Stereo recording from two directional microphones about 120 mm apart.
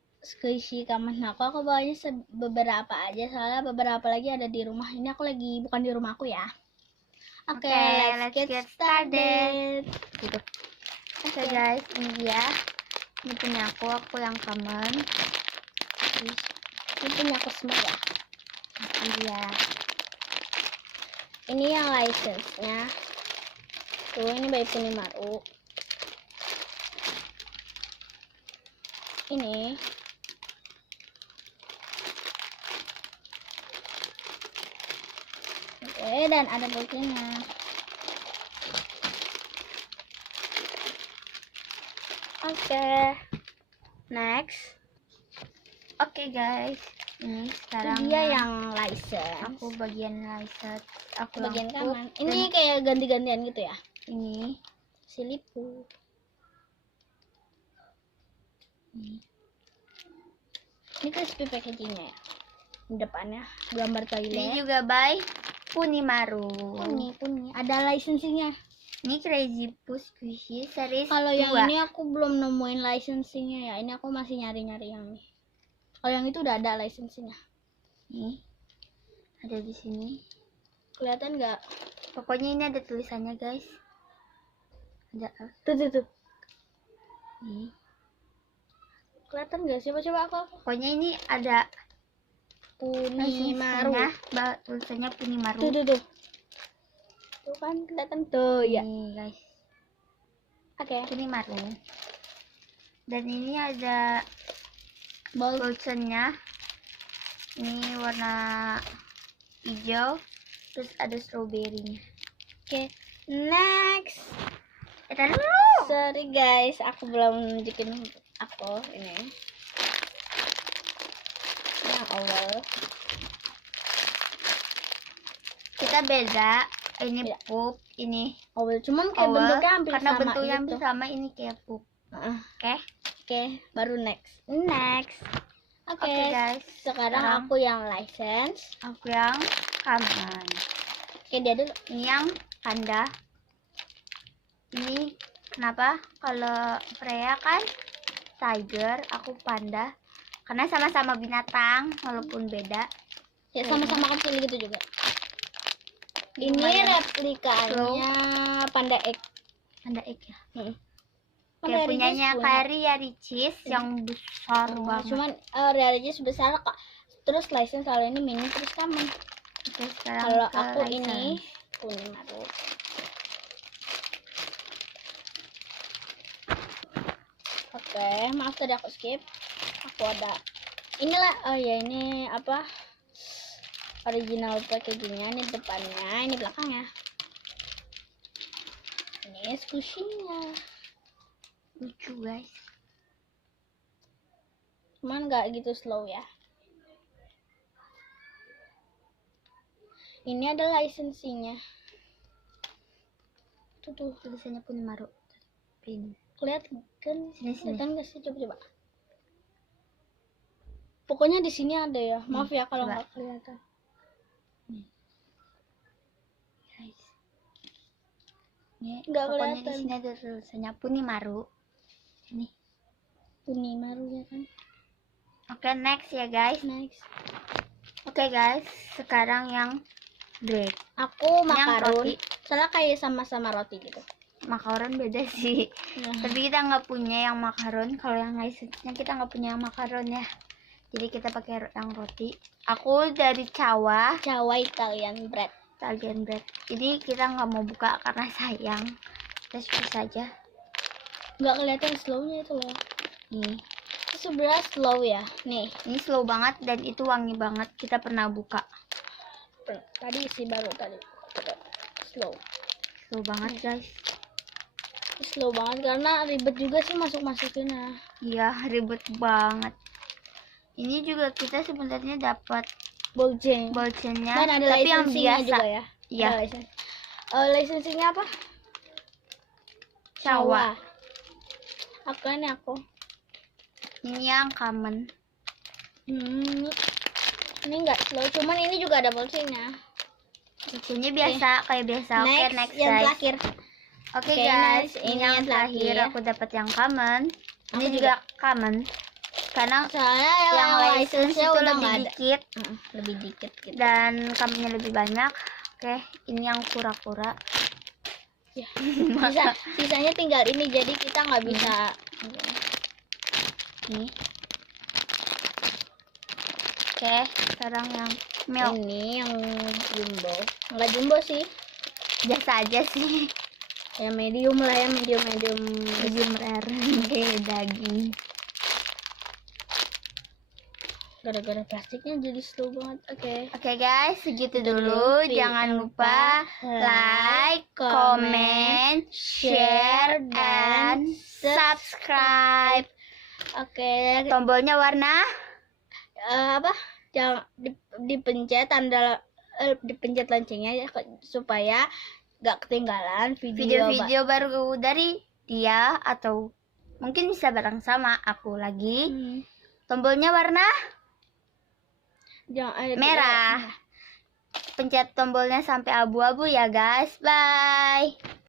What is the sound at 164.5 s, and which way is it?
Speech, 25° right (ahead or behind).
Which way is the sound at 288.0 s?
10° left (ahead or behind).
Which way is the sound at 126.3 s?
20° right (ahead or behind).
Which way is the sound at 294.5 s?
30° right (ahead or behind).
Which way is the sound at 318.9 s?
35° left (ahead or behind).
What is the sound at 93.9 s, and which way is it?
Speech, 20° right (ahead or behind).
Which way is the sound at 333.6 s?
25° right (ahead or behind).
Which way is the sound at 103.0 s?
20° right (ahead or behind).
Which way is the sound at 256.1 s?
25° right (ahead or behind).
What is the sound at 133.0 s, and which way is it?
Speech, 35° left (ahead or behind).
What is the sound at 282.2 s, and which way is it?
Speech, 45° left (ahead or behind).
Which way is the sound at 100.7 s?
30° left (ahead or behind).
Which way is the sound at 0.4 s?
30° left (ahead or behind).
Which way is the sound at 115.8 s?
30° left (ahead or behind).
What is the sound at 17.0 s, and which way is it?
Speech, centre (ahead or behind).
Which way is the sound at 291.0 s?
15° right (ahead or behind).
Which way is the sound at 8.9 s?
25° right (ahead or behind).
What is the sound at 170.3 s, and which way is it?
A woman's voice, 40° left (ahead or behind).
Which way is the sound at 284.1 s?
25° right (ahead or behind).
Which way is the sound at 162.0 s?
15° right (ahead or behind).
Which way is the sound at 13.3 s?
10° right (ahead or behind).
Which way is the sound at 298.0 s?
20° right (ahead or behind).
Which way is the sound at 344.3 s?
20° right (ahead or behind).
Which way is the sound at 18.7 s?
10° right (ahead or behind).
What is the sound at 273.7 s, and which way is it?
Speech, 20° right (ahead or behind).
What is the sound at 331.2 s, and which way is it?
Speech, 45° left (ahead or behind).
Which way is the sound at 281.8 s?
40° left (ahead or behind).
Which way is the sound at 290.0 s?
25° left (ahead or behind).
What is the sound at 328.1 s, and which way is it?
Crunch, 20° left (ahead or behind).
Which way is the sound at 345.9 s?
35° left (ahead or behind).